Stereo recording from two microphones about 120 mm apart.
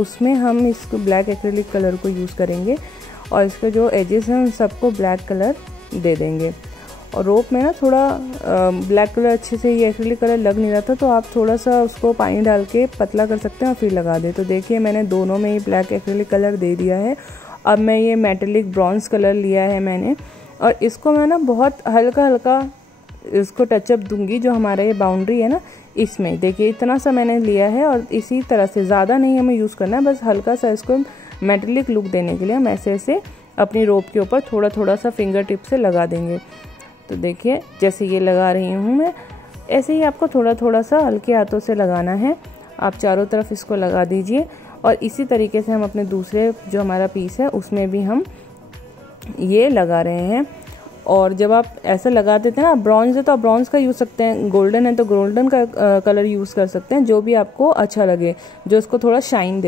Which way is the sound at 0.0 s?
30° left (ahead or behind).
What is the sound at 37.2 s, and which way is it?
A woman's voice, 25° left (ahead or behind).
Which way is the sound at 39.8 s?
20° left (ahead or behind).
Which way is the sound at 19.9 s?
25° left (ahead or behind).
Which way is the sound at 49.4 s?
25° left (ahead or behind).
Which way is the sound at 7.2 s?
30° left (ahead or behind).